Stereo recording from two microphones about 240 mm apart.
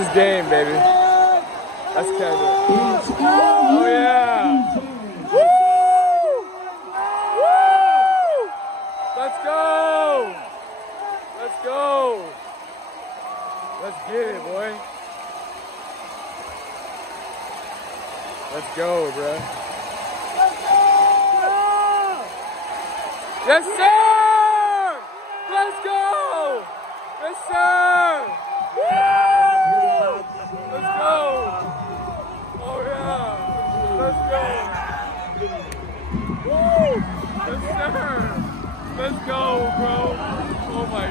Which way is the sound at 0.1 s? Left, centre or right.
Centre.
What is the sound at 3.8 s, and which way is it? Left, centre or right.
Speech, centre.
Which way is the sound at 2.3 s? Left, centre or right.
Left.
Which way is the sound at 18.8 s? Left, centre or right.
Centre.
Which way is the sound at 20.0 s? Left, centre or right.
Right.